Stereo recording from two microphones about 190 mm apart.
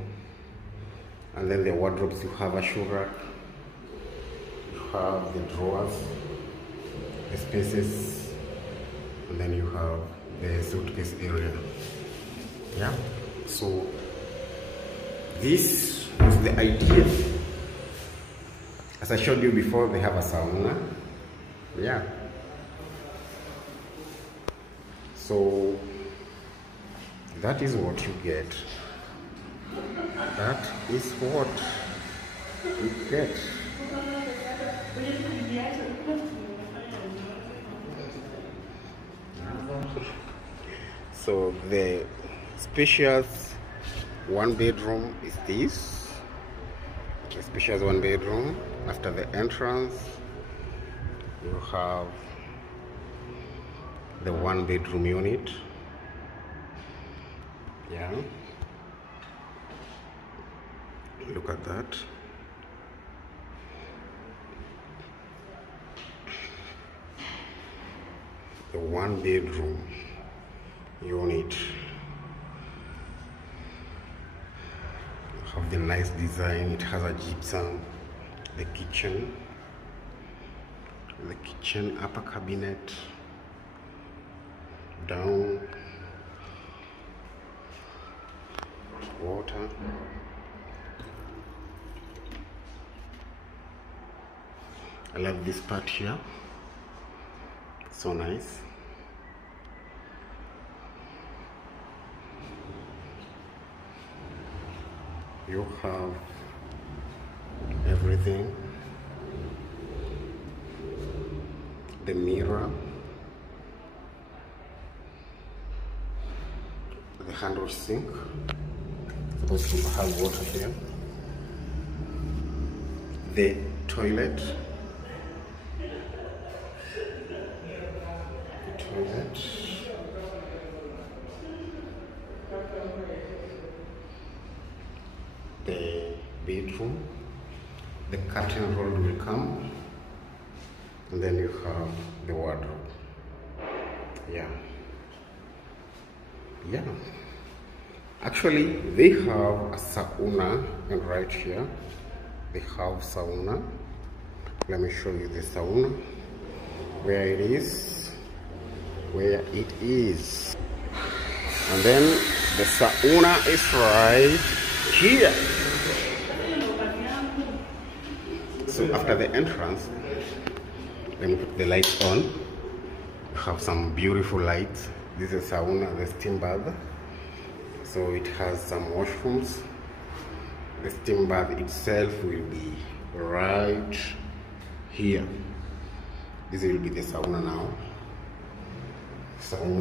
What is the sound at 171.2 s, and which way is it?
Speech, 5° left (ahead or behind).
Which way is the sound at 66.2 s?
10° right (ahead or behind).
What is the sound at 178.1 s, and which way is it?
Speech, 15° right (ahead or behind).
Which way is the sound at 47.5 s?
15° right (ahead or behind).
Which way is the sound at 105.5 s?
5° right (ahead or behind).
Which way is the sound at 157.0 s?
10° right (ahead or behind).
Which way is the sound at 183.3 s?
Centre (ahead or behind).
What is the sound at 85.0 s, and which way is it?
A man's voice, 10° right (ahead or behind).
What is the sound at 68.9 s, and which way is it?
Speech, 10° right (ahead or behind).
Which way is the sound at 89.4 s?
15° right (ahead or behind).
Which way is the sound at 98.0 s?
10° right (ahead or behind).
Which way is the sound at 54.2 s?
5° left (ahead or behind).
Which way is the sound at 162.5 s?
Centre (ahead or behind).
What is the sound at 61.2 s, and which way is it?
Speech, 15° right (ahead or behind).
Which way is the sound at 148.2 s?
10° right (ahead or behind).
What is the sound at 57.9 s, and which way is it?
A man's voice, 10° right (ahead or behind).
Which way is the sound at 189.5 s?
5° right (ahead or behind).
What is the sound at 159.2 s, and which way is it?
Speech, 20° right (ahead or behind).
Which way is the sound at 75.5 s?
10° right (ahead or behind).